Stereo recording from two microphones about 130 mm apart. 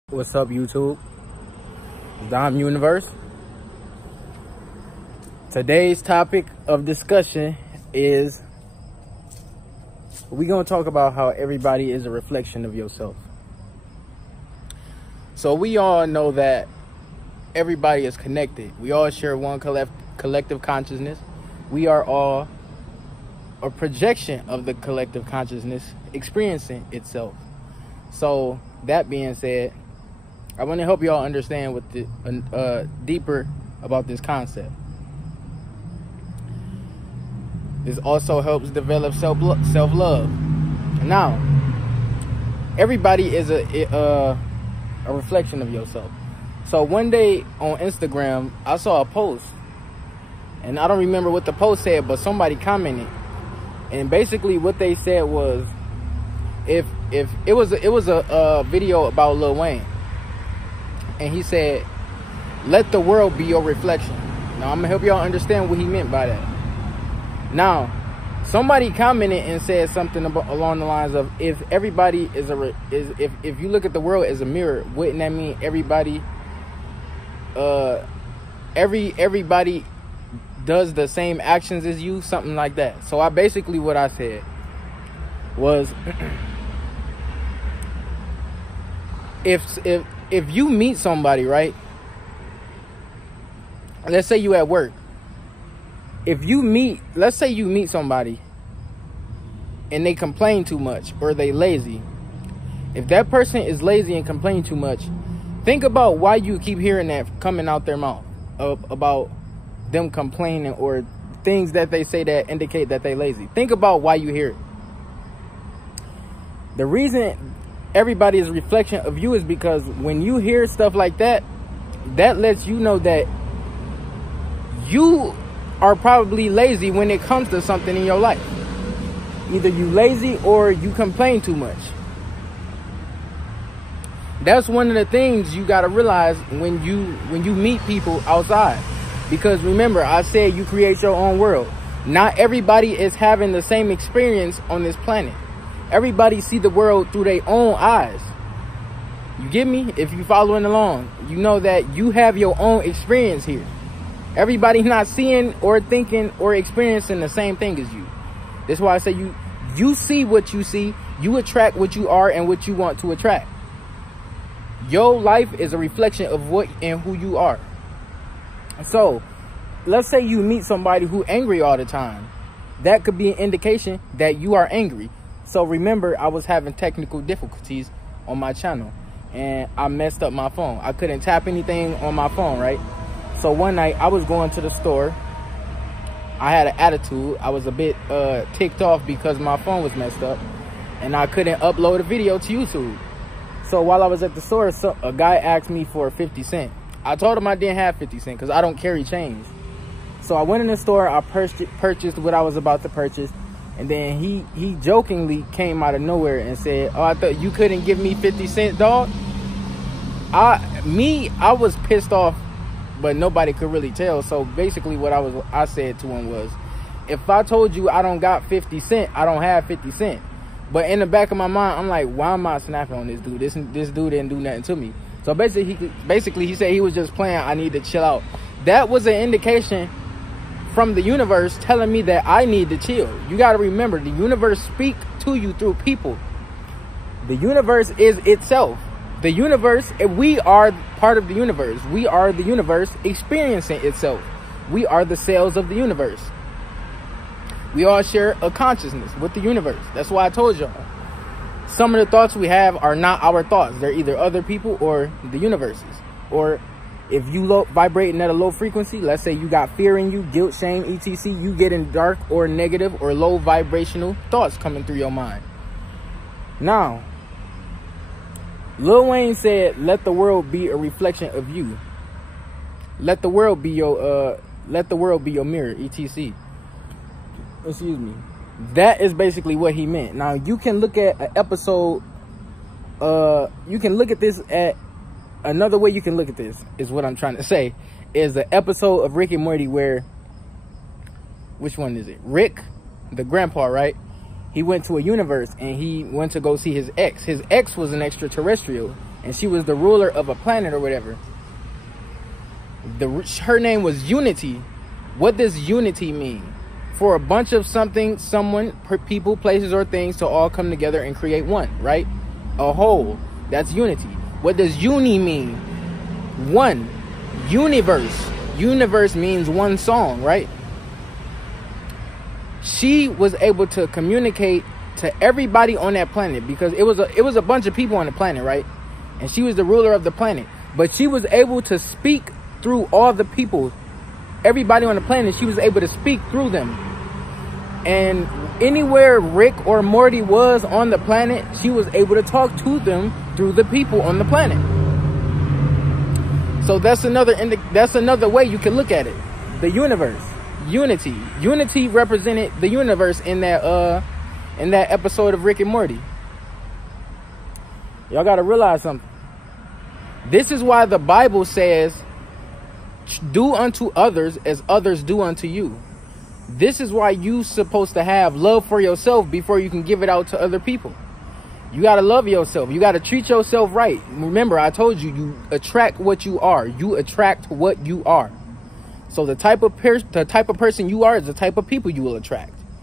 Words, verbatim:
What's up, YouTube? Dom Universe. Today's topic of discussion is we're going to talk about how everybody is a reflection of yourself. So we all know that everybody is connected. We all share one collect collective consciousness. We are all a projection of the collective consciousness experiencing itself. So that being said, I want to help y'all understand what the uh, deeper about this concept. This also helps develop self self-love. Now, everybody is a, a a reflection of yourself. So one day on Instagram, I saw a post, and I don't remember what the post said, but somebody commented, and basically what they said was, if if it was a, it was a, a video about Lil Wayne, and he said, "Let the world be your reflection." Now I'm gonna help y'all understand what he meant by that. Now, somebody commented and said something about, along the lines of, if everybody is a is if if you look at the world as a mirror, wouldn't that mean everybody uh every everybody does the same actions as you, something like that? So I basically what I said was, if if if you meet somebody, right? Let's say you at work. If you meet, let's say you meet somebody and they complain too much or they lazy. If that person is lazy and complaining too much, think about why you keep hearing that coming out their mouth of, about them complaining or things that they say that indicate that they lazy. Think about why you hear it. The reason everybody is a reflection of you is because when you hear stuff like that, that lets you know that you are probably lazy when it comes to something in your life. Either you lazy or you complain too much. That's one of the things you got to realize when you when you meet people outside. Because remember, I said you create your own world. Not everybody is having the same experience on this planet. Everybody see the world through their own eyes. You get me? If you following along, you know that you have your own experience here. Everybody's not seeing or thinking or experiencing the same thing as you. That's why I say you you see what you see. You attract what you are and what you want to attract. Your life is a reflection of what and who you are. So, let's say you meet somebody who's angry all the time. That could be an indication that you are angry. So remember, I was having technical difficulties on my channel, and I messed up my phone. I couldn't tap anything on my phone, right? So one night I was going to the store. I had an attitude. I was a bit uh, ticked off because my phone was messed up and I couldn't upload a video to YouTube. So while I was at the store, so a guy asked me for fifty cents. I told him I didn't have fifty cents because I don't carry change. So I went in the store, I purchased what I was about to purchase, and then he he jokingly came out of nowhere and said, "Oh, I thought you couldn't give me fifty cents, dog." I me I was pissed off, but nobody could really tell. So basically what I was I said to him was, if I told you I don't got fifty cent, I don't have fifty cent. But in the back of my mind, I'm like, why am I snapping on this dude? This this dude didn't do nothing to me. So basically he basically he said he was just playing. I need to chill out. That was an indication from the universe telling me that I need to chill. You got to remember, the universe speak to you through people. The universe is itself. The universe, we are part of the universe. We are the universe experiencing itself. We are the cells of the universe. We all share a consciousness with the universe. That's why I told y'all. Some of the thoughts we have are not our thoughts. They're either other people or the universes. Or if you low, vibrating at a low frequency, let's say you got fear in you, guilt, shame, et cetera, you get in dark or negative or low vibrational thoughts coming through your mind. Now, Lil Wayne said, let the world be a reflection of you. Let the world be your, uh, let the world be your mirror, et cetera. Excuse me. That is basically what he meant. Now, you can look at an episode, uh, you can look at this at, another way you can look at this is what I'm trying to say is an episode of Rick and Morty where, which one is it? Rick, the grandpa, right? He went to a universe and he went to go see his ex. His ex was an extraterrestrial and she was the ruler of a planet or whatever. The, her name was Unity. What does unity mean? For a bunch of something, someone, people, places, or things to all come together and create one, right? A whole. That's unity. What does uni mean? One. Universe. Universe means one song, right? She was able to communicate to everybody on that planet because it was a it was a bunch of people on the planet, right? And she was the ruler of the planet. But she was able to speak through all the people. Everybody on the planet, she was able to speak through them. And anywhere Rick or Morty was on the planet, she was able to talk to them through the people on the planet. So that's another that's another way you can look at it. The universe, unity, unity represented the universe in that uh in that episode of Rick and Morty. Y'all got to realize something. This is why the Bible says, do unto others as others do unto you. This is why you're supposed to have love for yourself before you can give it out to other people. You got to love yourself. You got to treat yourself right. Remember, I told you, you attract what you are. You attract what you are. So the type of per- the type of person you are is the type of people you will attract.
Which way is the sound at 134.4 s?
10° right (ahead or behind).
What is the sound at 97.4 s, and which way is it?
Speech, 5° right (ahead or behind).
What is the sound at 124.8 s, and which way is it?
Speech, 10° right (ahead or behind).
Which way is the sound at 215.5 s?
Centre (ahead or behind).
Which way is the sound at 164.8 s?
5° right (ahead or behind).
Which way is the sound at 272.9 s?
10° right (ahead or behind).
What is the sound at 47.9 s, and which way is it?
Speech, 5° right (ahead or behind).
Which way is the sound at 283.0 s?
20° right (ahead or behind).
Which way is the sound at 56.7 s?
10° right (ahead or behind).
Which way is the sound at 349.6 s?
15° right (ahead or behind).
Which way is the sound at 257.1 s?
20° right (ahead or behind).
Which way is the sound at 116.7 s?
15° right (ahead or behind).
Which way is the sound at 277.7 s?
15° right (ahead or behind).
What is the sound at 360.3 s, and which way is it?
Speech, 10° right (ahead or behind).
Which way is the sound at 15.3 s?
Centre (ahead or behind).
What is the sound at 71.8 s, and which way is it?
Speech, 10° right (ahead or behind).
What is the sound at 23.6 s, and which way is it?
Speech, 10° right (ahead or behind).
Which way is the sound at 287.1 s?
10° right (ahead or behind).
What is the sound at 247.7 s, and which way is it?
Speech, 10° right (ahead or behind).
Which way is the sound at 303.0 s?
5° right (ahead or behind).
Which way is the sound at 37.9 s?
10° right (ahead or behind).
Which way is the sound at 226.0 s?
5° right (ahead or behind).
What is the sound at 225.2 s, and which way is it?
Speech, 15° right (ahead or behind).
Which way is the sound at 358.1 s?
15° right (ahead or behind).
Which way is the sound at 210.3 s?
10° right (ahead or behind).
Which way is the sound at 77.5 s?
10° right (ahead or behind).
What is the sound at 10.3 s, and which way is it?
Speech, 20° right (ahead or behind).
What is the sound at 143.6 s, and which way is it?
Speech, 10° right (ahead or behind).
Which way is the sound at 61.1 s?
5° right (ahead or behind).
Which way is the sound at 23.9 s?
10° right (ahead or behind).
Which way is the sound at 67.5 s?
10° right (ahead or behind).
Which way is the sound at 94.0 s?
Centre (ahead or behind).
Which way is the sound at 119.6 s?
15° right (ahead or behind).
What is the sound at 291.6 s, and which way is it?
Speech, 10° right (ahead or behind).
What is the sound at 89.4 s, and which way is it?
Speech, 10° right (ahead or behind).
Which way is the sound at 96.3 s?
20° right (ahead or behind).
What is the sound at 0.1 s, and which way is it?
Speech, 15° right (ahead or behind).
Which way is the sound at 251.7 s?
10° right (ahead or behind).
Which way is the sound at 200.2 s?
20° right (ahead or behind).